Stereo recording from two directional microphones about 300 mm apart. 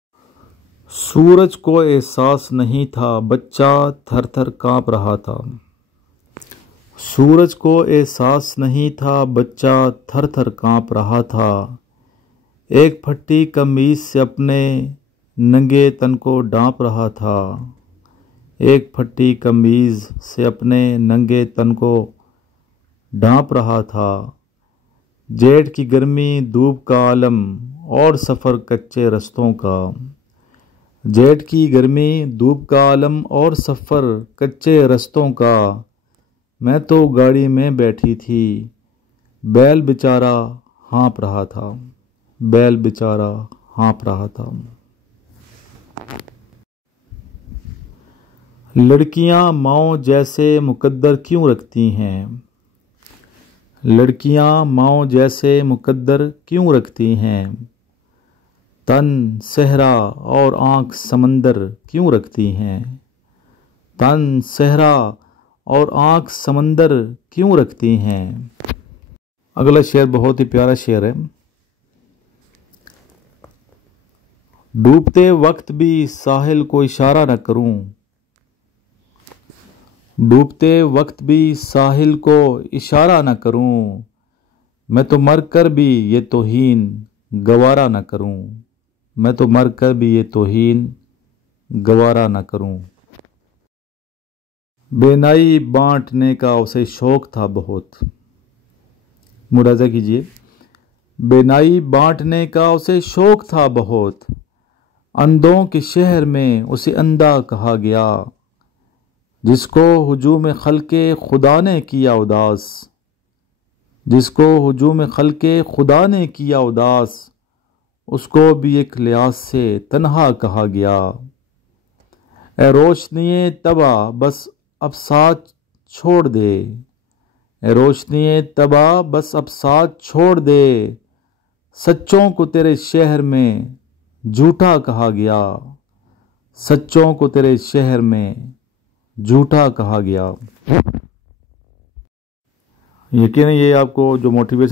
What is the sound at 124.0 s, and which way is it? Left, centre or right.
Speech, left.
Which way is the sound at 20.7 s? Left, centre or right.
Left.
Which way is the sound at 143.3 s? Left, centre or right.
Left.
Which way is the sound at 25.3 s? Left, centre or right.
Left.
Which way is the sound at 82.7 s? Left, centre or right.
Left.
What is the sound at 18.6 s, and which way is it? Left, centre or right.
Speech, left.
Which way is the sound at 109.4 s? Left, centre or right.
Left.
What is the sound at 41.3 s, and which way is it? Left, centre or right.
Speech, left.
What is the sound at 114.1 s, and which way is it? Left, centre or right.
Speech, left.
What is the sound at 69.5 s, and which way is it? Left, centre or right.
Speech, left.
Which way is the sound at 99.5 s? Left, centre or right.
Left.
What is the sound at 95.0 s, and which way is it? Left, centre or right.
A man's voice, left.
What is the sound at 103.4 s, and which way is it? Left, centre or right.
Speech, left.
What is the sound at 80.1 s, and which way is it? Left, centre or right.
Speech, left.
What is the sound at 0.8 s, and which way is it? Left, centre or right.
Speech, centre.